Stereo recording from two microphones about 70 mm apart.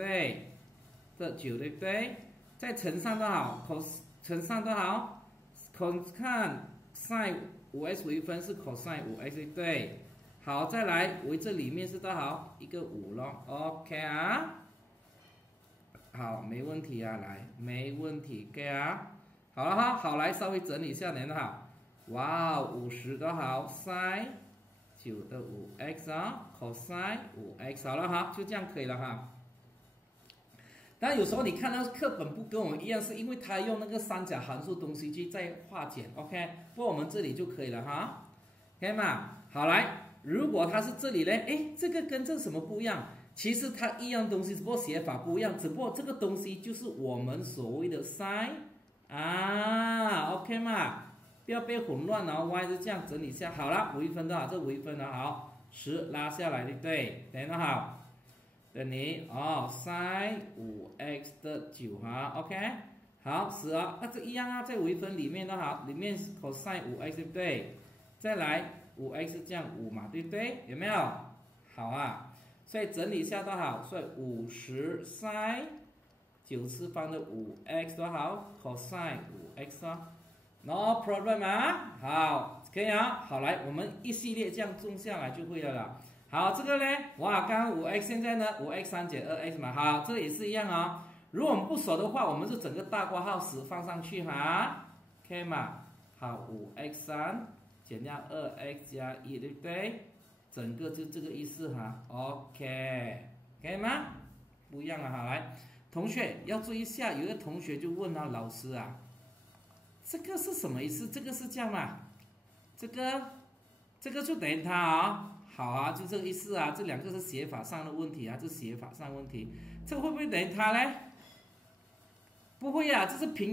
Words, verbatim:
对，这九对不对？再乘上多少 cos 乘上多少 cos 看 sin 五 x 微分是 cosine 五 x 对。好，再来为这里面是多少？一个五咯 ，OK 啊。好，没问题啊，来，没问题 ，OK 啊。好了哈，好来稍微整理一下，很好。哇，五十多好 ，sin 九的五 x 啊 ，cosine 五 x 好了哈，就这样可以了哈。但有时候你看到课本不跟我们一样，是因为他用那个三角函数东西去再化简 ，OK， 不过我们这里就可以了哈 ，OK 嘛？好来。如果它是这里呢？哎，这个跟这什么不一样？其实它一样东西，只不过写法不一样。只不过这个东西就是我们所谓的 sin 啊 ，OK 嘛？不要被混乱哦。y 就这样整理一下，好了，微分多少？这微分的好，十拉下来，对不对？等等好，等于哦 sin 五 x 的九哈 ，OK， 好十啊，那这一样啊，在微分里面的好，里面是 cosine 五 x 对不对？再来。五 x 是这样五嘛，对不对？有没有？好啊，所以整理一下多好，所以五十 sin 九次方的五 x 多好 ，cosine 五 x 哦 ，no problem 啊，好，可以啊，好来，我们一系列这样种下来就会了啦。好，这个呢，哇，刚刚五 x 现在呢五 x 三减二 x 嘛，好，这个也是一样啊、哦。如果我们不熟的话，我们是整个大括号十放上去哈，可以嘛？好，五 x 三。减掉二 x 加一，对不对？整个就这个意思哈 ，OK， 可以吗？不一样了，好来，同学要注意一下，有一个同学就问到老师啊，这个是什么意思？这个是这样嘛？这个，这个就等于它啊、哦，好啊，就这个意思啊，这两个是写法上的问题啊，这写法上问题，这个会不会等于它呢？不会啊，这是平。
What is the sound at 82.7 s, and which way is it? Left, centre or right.
Speech, centre.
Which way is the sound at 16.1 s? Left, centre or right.
Centre.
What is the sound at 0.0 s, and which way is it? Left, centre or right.
Speech, centre.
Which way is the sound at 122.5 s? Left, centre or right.
Centre.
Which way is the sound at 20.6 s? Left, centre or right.
Centre.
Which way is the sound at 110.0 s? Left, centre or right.
Centre.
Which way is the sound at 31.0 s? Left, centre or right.
Centre.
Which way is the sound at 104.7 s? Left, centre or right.
Centre.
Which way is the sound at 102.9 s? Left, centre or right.
Centre.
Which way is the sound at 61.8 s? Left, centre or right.
Centre.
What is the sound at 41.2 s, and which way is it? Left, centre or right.
A woman's voice, centre.